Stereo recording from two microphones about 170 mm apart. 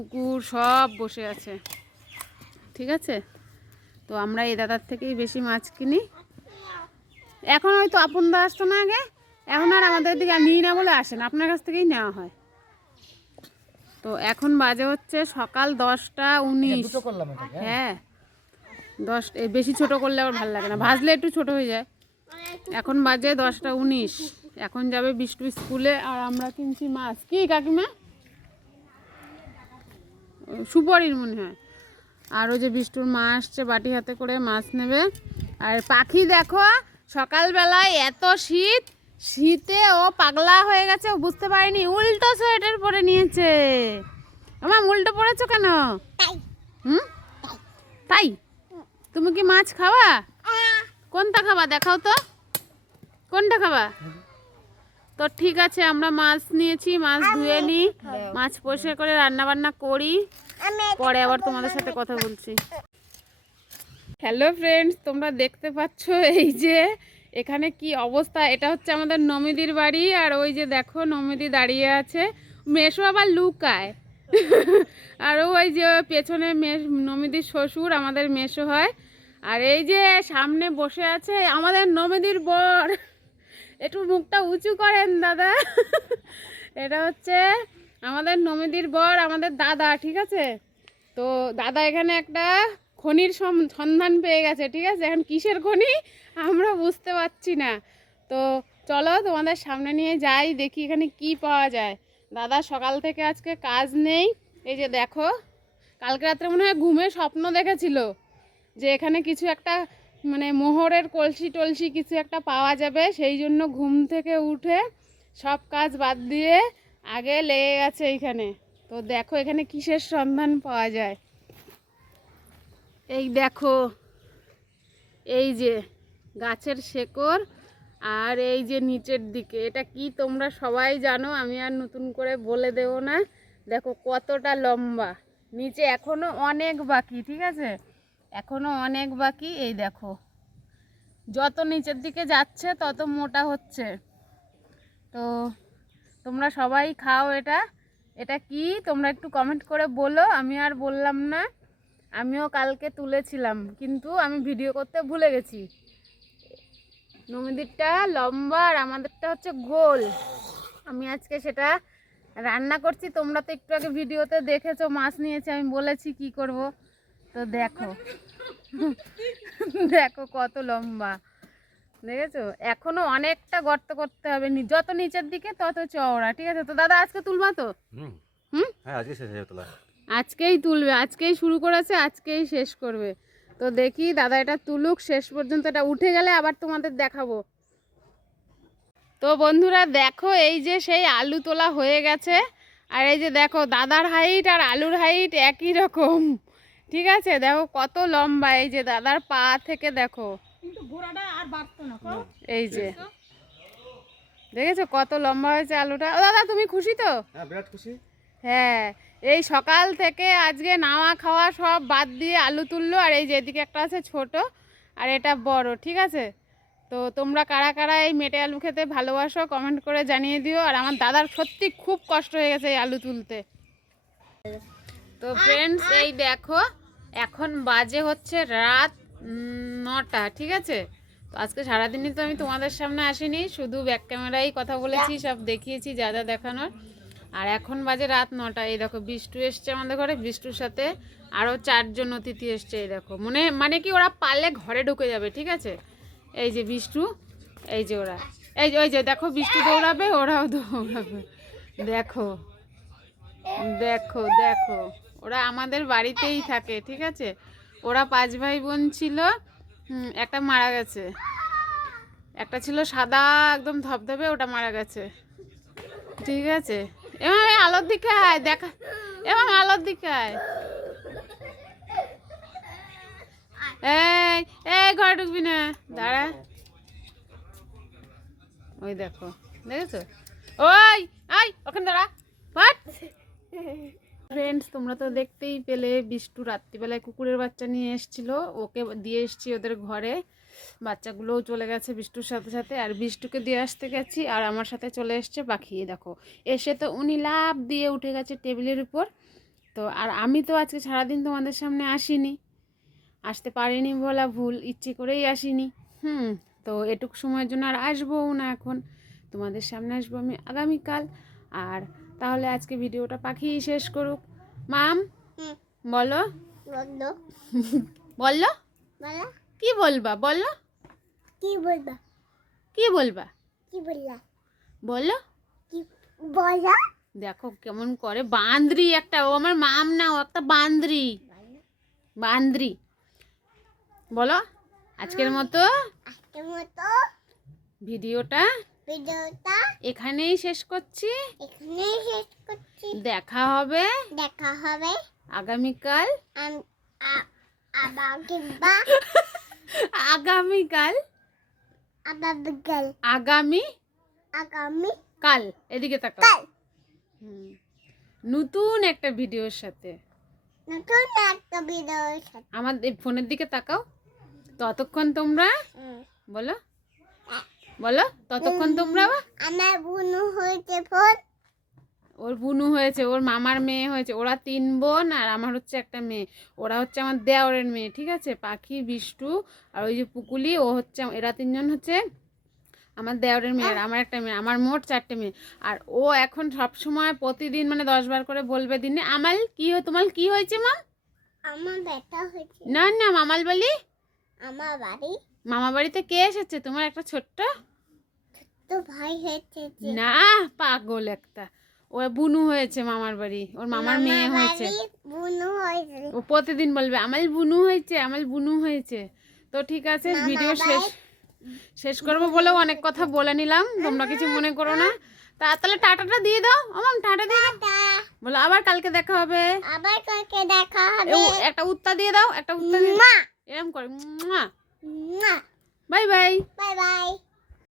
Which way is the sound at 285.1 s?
10° left (ahead or behind).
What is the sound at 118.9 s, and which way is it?
Speech, 5° right (ahead or behind).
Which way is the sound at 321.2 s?
35° right (ahead or behind).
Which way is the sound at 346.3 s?
25° right (ahead or behind).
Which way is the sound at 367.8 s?
5° left (ahead or behind).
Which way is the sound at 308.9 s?
10° left (ahead or behind).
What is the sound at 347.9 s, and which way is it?
A child's voice, 25° right (ahead or behind).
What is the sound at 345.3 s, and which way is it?
Speech, 10° left (ahead or behind).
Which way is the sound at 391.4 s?
25° right (ahead or behind).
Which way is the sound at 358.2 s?
5° left (ahead or behind).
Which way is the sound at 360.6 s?
25° right (ahead or behind).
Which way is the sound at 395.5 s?
5° left (ahead or behind).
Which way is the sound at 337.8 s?
10° left (ahead or behind).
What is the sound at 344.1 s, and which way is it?
A child's voice, 30° right (ahead or behind).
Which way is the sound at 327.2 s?
5° left (ahead or behind).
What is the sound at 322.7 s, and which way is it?
A woman's voice, 5° left (ahead or behind).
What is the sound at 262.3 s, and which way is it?
A woman's voice, 5° left (ahead or behind).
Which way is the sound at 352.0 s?
20° right (ahead or behind).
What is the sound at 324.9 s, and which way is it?
A woman's voice, centre (ahead or behind).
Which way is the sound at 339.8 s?
5° left (ahead or behind).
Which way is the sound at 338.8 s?
25° right (ahead or behind).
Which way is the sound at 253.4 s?
15° right (ahead or behind).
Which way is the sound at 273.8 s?
5° left (ahead or behind).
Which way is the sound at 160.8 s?
5° right (ahead or behind).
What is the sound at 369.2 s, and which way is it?
A child's voice, 25° right (ahead or behind).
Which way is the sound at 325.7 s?
30° right (ahead or behind).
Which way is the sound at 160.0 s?
80° right.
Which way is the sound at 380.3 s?
10° left (ahead or behind).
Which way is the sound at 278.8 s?
Centre (ahead or behind).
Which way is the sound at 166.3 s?
Centre (ahead or behind).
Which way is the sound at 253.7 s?
5° left (ahead or behind).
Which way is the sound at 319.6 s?
Centre (ahead or behind).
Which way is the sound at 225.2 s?
Centre (ahead or behind).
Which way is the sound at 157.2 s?
Centre (ahead or behind).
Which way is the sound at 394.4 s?
30° right (ahead or behind).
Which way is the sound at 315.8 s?
10° left (ahead or behind).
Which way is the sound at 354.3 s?
20° right (ahead or behind).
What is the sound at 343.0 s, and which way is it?
Speech, 5° left (ahead or behind).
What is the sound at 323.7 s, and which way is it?
A child's voice, 30° right (ahead or behind).